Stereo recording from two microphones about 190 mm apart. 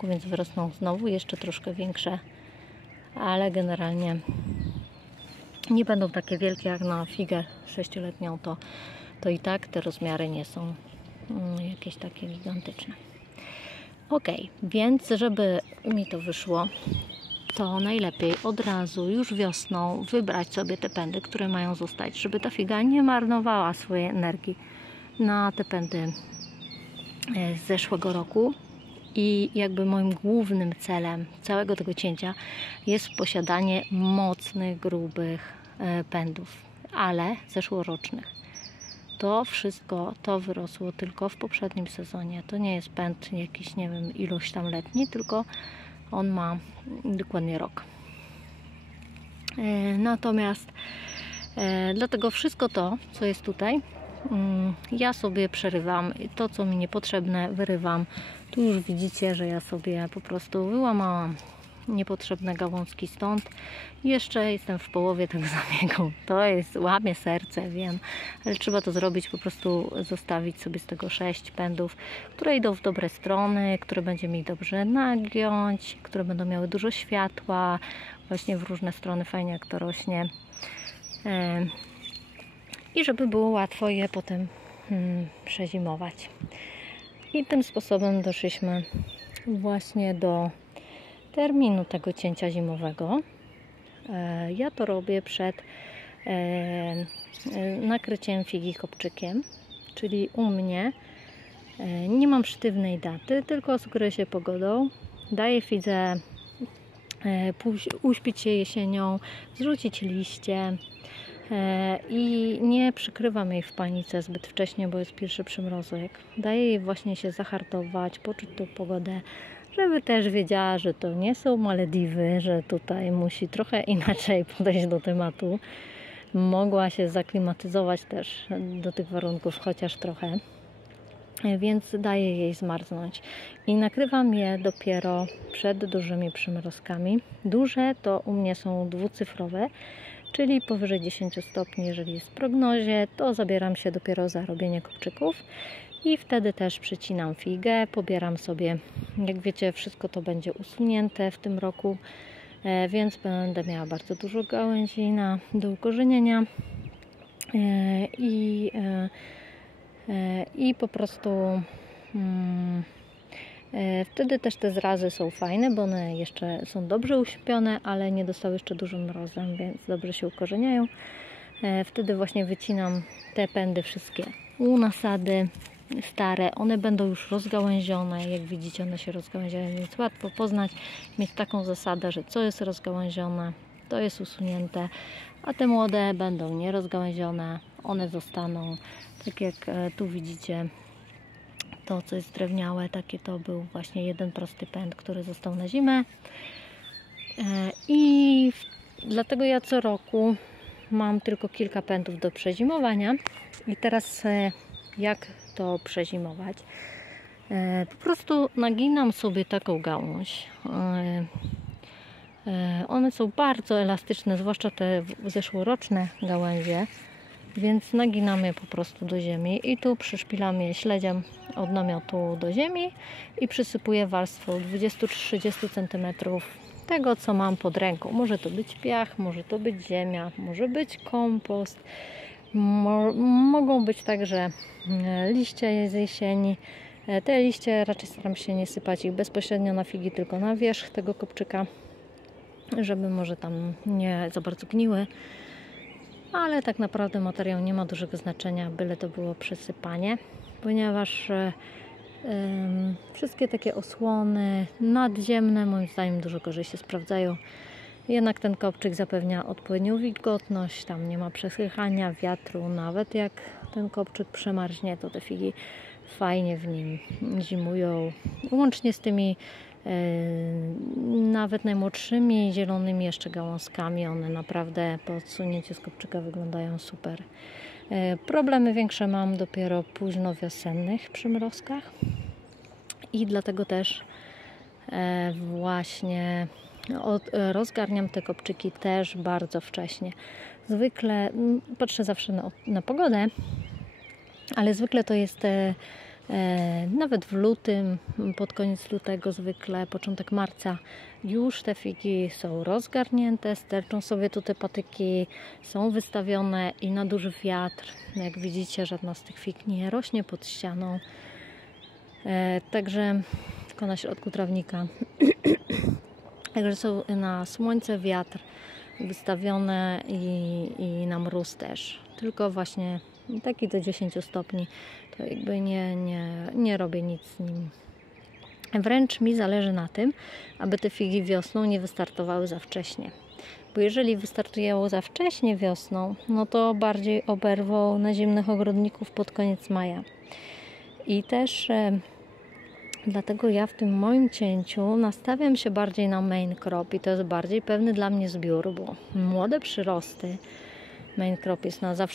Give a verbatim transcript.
roku, więc wyrosną znowu jeszcze troszkę większe, ale generalnie nie będą takie wielkie jak na figę sześcioletnią, to, to i tak te rozmiary nie są jakieś takie gigantyczne. Ok, więc żeby mi to wyszło, to najlepiej od razu już wiosną wybrać sobie te pędy, które mają zostać, żeby ta figa nie marnowała swojej energii na te pędy z zeszłego roku. I jakby moim głównym celem całego tego cięcia jest posiadanie mocnych, grubych pędów, ale zeszłorocznych. To wszystko, to wyrosło tylko w poprzednim sezonie. To nie jest pęd jakiś, nie wiem, ilość tam letni, tylko on ma dokładnie rok. Natomiast dlatego wszystko to, co jest tutaj, ja sobie przerywam. To, co mi niepotrzebne, wyrywam. Tu już widzicie, że ja sobie po prostu wyłamałam niepotrzebne gałązki stąd. Jeszcze jestem w połowie tego zabiegu. To jest, łamie serce, wiem, ale trzeba to zrobić, po prostu zostawić sobie z tego sześć pędów, które idą w dobre strony, które będzie mi dobrze nagiąć, które będą miały dużo światła, właśnie w różne strony, fajnie jak to rośnie. I żeby było łatwo je potem hmm, przezimować. I tym sposobem doszliśmy właśnie do terminu tego cięcia zimowego. E, ja to robię przed e, e, nakryciem figi kopczykiem, czyli u mnie e, nie mam sztywnej daty, tylko sugeruję się pogodą. Daję fidze e, uśpić się jesienią, zrzucić liście e, i nie przykrywam jej w panice zbyt wcześnie, bo jest pierwszy przymrozek. Daję jej właśnie się zahartować, poczuć tą pogodę, żeby też wiedziała, że to nie są Malediwy, że tutaj musi trochę inaczej podejść do tematu. Mogła się zaklimatyzować też do tych warunków, chociaż trochę. Więc daję jej zmarznąć. I nakrywam je dopiero przed dużymi przymrozkami. Duże to u mnie są dwucyfrowe, czyli powyżej dziesięć stopni, jeżeli jest w prognozie, to zabieram się dopiero za robienie kopczyków. I wtedy też przycinam figę, pobieram sobie, jak wiecie, wszystko to będzie usunięte w tym roku, więc będę miała bardzo dużo gałęzi na, do ukorzenienia i, i po prostu hmm, wtedy też te zrazy są fajne, bo one jeszcze są dobrze uśpione, ale nie dostały jeszcze dużym mrozem, więc dobrze się ukorzeniają. Wtedy właśnie wycinam te pędy wszystkie u nasady stare, one będą już rozgałęzione, jak widzicie, one się rozgałęziają, więc łatwo poznać, mieć taką zasadę, że co jest rozgałęzione, to jest usunięte, a te młode będą nierozgałęzione, one zostaną, tak jak tu widzicie, To, co jest drewniałe, takie to był właśnie jeden prosty pęd, który został na zimę. I dlatego ja co roku mam tylko kilka pędów do przezimowania. I teraz jak to przezimować? Po prostu naginam sobie taką gałąź. One są bardzo elastyczne, zwłaszcza te zeszłoroczne gałęzie, więc naginam je po prostu do ziemi i tu przyszpilam je śledziem od namiotu do ziemi i przysypuję warstwą dwadzieścia do trzydziestu centymetrów tego, co mam pod ręką. Może to być piach, może to być ziemia, może być kompost, mo mogą być także liście z jesieni. Te liście raczej staram się nie sypać ich bezpośrednio na figi, tylko na wierzch tego kopczyka, żeby może tam nie za bardzo gniły. Ale tak naprawdę materiał nie ma dużego znaczenia, byle to było przesypanie, ponieważ e, e, wszystkie takie osłony nadziemne moim zdaniem dużo gorzej się sprawdzają. Jednak ten kopczyk zapewnia odpowiednią wilgotność, tam nie ma przesychania, wiatru, nawet jak ten kopczyk przemarznie, to te figi fajnie w nim zimują, łącznie z tymi e, nawet najmłodszymi zielonymi jeszcze gałązkami. One naprawdę po odsunięciu z kopczyka wyglądają super. E, problemy większe mam dopiero późno wiosennych przymrozkach i dlatego też e, właśnie od, rozgarniam te kopczyki też bardzo wcześnie. Zwykle patrzę zawsze na, na pogodę, ale zwykle to jest e, e, nawet w lutym, pod koniec lutego zwykle, początek marca już te figi są rozgarnięte, sterczą sobie tu te patyki, są wystawione i na duży wiatr, jak widzicie, żadna z tych fig nie rośnie pod ścianą, e, także tylko na środku trawnika, także są na słońce, wiatr wystawione i, i na mróz też, tylko właśnie taki do dziesięciu stopni, to jakby nie, nie, nie robię nic z nim. Wręcz mi zależy na tym, aby te figi wiosną nie wystartowały za wcześnie. Bo jeżeli wystartują za wcześnie wiosną, no to bardziej oberwą na zimnych ogrodników pod koniec maja. I też e, dlatego ja w tym moim cięciu nastawiam się bardziej na main crop i to jest bardziej pewny dla mnie zbiór, bo młode przyrosty, main crop jest na zawsze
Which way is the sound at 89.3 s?
20° left (ahead or behind).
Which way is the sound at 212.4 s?
Centre (ahead or behind).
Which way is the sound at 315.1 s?
15° right (ahead or behind).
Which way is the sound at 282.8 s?
5° left (ahead or behind).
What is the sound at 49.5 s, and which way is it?
Speech, centre (ahead or behind).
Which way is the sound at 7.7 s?
10° left (ahead or behind).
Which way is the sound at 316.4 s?
5° right (ahead or behind).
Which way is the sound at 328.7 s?
Centre (ahead or behind).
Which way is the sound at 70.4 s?
Centre (ahead or behind).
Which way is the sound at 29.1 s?
5° left (ahead or behind).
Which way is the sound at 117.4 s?
Centre (ahead or behind).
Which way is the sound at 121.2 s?
10° right (ahead or behind).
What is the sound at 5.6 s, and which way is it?
Speech, 5° right (ahead or behind).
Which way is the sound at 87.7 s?
5° left (ahead or behind).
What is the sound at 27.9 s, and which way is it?
Speech, 15° right (ahead or behind).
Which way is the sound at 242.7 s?
5° left (ahead or behind).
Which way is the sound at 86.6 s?
5° right (ahead or behind).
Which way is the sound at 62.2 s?
Centre (ahead or behind).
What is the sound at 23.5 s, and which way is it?
Speech, 10° left (ahead or behind).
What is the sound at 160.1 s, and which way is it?
Speech, 5° left (ahead or behind).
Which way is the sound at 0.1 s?
Centre (ahead or behind).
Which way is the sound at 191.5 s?
5° left (ahead or behind).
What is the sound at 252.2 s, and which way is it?
Speech, 5° right (ahead or behind).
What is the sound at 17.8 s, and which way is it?
Speech, 5° right (ahead or behind).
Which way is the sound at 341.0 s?
5° right (ahead or behind).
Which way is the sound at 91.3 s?
Centre (ahead or behind).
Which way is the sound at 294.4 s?
5° left (ahead or behind).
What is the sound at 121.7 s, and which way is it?
Speech, 10° left (ahead or behind).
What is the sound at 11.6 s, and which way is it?
Speech, 5° right (ahead or behind).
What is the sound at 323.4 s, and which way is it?
A woman's voice, 10° right (ahead or behind).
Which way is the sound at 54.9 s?
5° left (ahead or behind).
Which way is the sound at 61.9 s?
15° right (ahead or behind).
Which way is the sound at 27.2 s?
10° left (ahead or behind).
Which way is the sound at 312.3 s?
Centre (ahead or behind).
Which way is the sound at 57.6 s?
20° left (ahead or behind).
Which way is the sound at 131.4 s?
5° left (ahead or behind).